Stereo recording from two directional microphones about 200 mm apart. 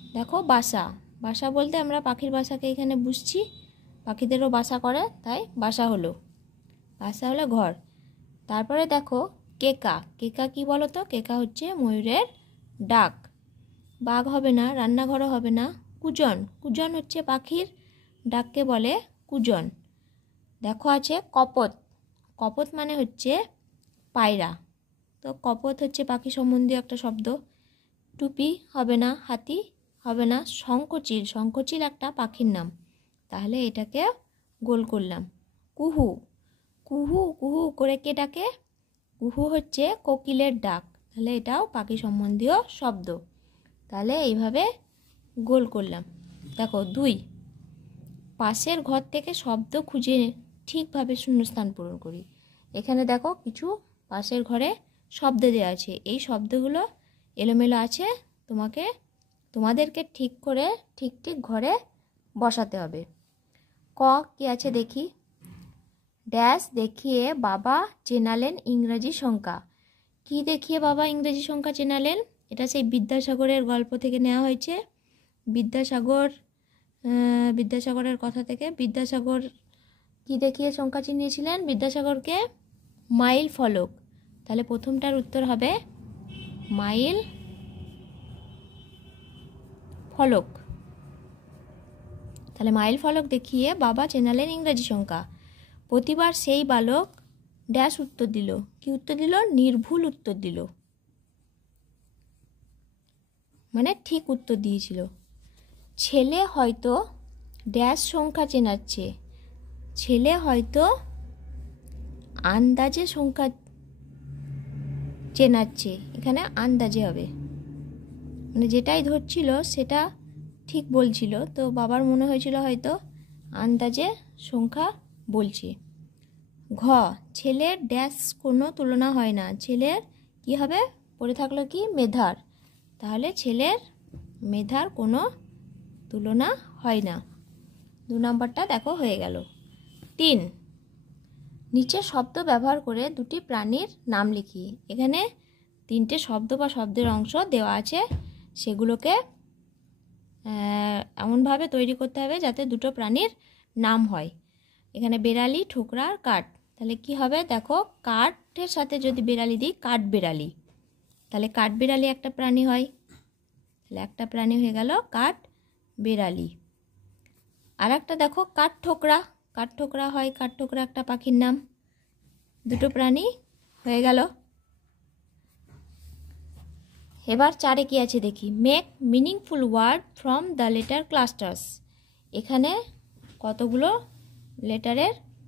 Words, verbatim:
দেখো বাসা, বাসা বলতে আমরা পাখির বাসাকে এখানে বুঝছি, পাখিদেরও বাসা করে তাই বাসা হলো, বাসা হলো ঘর। তারপরে দেখো কেকা, কেকা কি বলো তো? কেকা হচ্ছে ময়ূরের ডাক। বাঘ হবে না, রান্নাঘরও হবে না। কুজন, কুজন হচ্ছে পাখির ডাককে বলে কুজন। দেখো আছে কপত, কপত মানে হচ্ছে পায়রা, তো কপত হচ্ছে পাখি সম্বন্ধীয় একটা শব্দ। টুপি হবে না, হাতি হবে না। শঙ্খচিল, শঙ্খচিল একটা পাখির নাম, তাহলে এটাকে গোল করলাম। কুহু, কুহু কুহু করে কে ডাকে? কুহু হচ্ছে কোকিলের ডাক, তাহলে এটাও পাখি সম্বন্ধীয় শব্দ, তাহলে এইভাবে গোল করলাম। দেখো দুই, পাশের ঘর থেকে শব্দ খুঁজে ঠিকভাবে শূন্যস্থান পূরণ করি। এখানে দেখো কিছু পাশের ঘরে শব্দ দেওয়া আছে, এই শব্দগুলো এলোমেলো আছে, তোমাকে তোমাদেরকে ঠিক করে ঠিক ঠিক ঘরে বসাতে হবে। ক কি আছে দেখি? ড্যাশ দেখিয়ে বাবা চেনালেন ইংরাজি সংখ্যা। কি দেখিয়ে বাবা ইংরেজি সংখ্যা চেনালেন? এটা সেই বিদ্যাসাগরের গল্প থেকে নেওয়া হয়েছে। বিদ্যাসাগর বিদ্যাসাগরের কথা থেকে। বিদ্যাসাগর কি দেখিয়ে সংখ্যা চিনিয়েছিলেন বিদ্যাসাগরকে? মাইল ফলক, তাহলে প্রথমটার উত্তর হবে মাইল ফলক। তাহলে মাইল ফলক দেখিয়ে বাবা চেনালেন ইংরেজি সংখ্যা। প্রতিবার সেই বালক ড্যাশ উত্তর দিল। কি উত্তর দিল? নির্ভুল উত্তর দিল, মানে ঠিক উত্তর দিয়েছিল। ছেলে হয়তো ড্যাশ সংখ্যা চেনাচ্ছে। ছেলে হয়তো আন্দাজে সংখ্যা চেনাচ্ছে, এখানে আন্দাজে হবে, মানে যেটাই ধরছিল সেটা ঠিক বলছিল, তো বাবার মনে হয়েছিল হয়তো আন্দাজে সংখ্যা বলছে। ঘ ছেলের ড্যাশ কোনো তুলনা হয় না। ছেলের কি হবে? পড়ে থাকলো কি? মেধার, তাহলে ছেলের মেধার কোনো তুলনা হয় না। দু নম্বরটা দেখো হয়ে গেল। তিন, নিচে শব্দ ব্যবহার করে দুটি প্রাণীর নাম লিখি। এখানে তিনটে শব্দ বা শব্দের অংশ দেওয়া আছে, সেগুলোকে এমনভাবে তৈরি করতে হবে যাতে দুটো প্রাণীর নাম হয়। এখানে বেড়ালি, ঠোকরা আর কাঠ, তাহলে কি হবে? দেখো কাঠের সাথে যদি বেড়ালি দিই, কাঠ বেড়ালি, তাহলে কাঠ বেড়ালি একটা প্রাণী হয়, তাহলে একটা প্রাণী হয়ে গেল কাঠ বেড়ালি। আর একটা দেখো কাঠ ঠোকরা, কাঠ ঠোকরা হয়, কাঠ ঠোকরা একটা পাখির নাম, দুটো প্রাণী হয়ে গেল। এবার চারে কি আছে দেখি? Make meaningful word from the letter clusters. এখানে কতগুলো লেটারের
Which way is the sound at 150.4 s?
30° left (ahead or behind).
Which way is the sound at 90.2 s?
35° left (ahead or behind).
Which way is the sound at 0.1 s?
30° left (ahead or behind).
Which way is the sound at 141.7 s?
15° left (ahead or behind).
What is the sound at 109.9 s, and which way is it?
A woman's voice, 40° left (ahead or behind).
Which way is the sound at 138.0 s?
20° left (ahead or behind).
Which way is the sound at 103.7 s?
40° left (ahead or behind).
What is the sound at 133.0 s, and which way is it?
A woman's voice, 30° left (ahead or behind).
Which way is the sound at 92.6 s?
35° left (ahead or behind).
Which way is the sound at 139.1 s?
25° left (ahead or behind).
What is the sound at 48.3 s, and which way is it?
A woman's voice, 30° left (ahead or behind).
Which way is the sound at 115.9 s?
40° left (ahead or behind).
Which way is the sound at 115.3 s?
40° left (ahead or behind).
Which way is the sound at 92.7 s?
35° left (ahead or behind).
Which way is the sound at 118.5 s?
40° left (ahead or behind).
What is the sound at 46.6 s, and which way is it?
A woman's voice, 25° left (ahead or behind).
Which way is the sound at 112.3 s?
40° left (ahead or behind).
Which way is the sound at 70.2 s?
10° left (ahead or behind).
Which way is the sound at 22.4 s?
35° left (ahead or behind).